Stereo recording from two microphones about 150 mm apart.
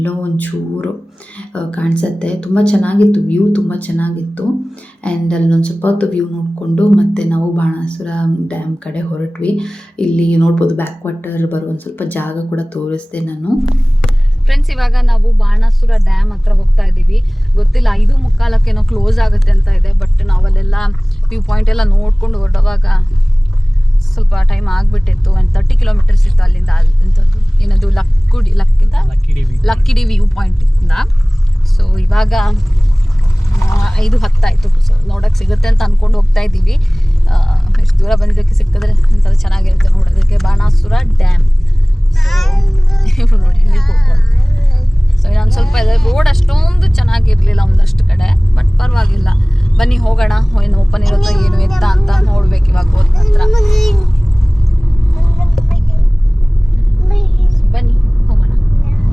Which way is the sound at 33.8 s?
Centre (ahead or behind).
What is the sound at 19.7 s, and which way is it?
Speech, centre (ahead or behind).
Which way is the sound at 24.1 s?
5° left (ahead or behind).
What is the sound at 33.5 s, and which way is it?
Speech, 20° left (ahead or behind).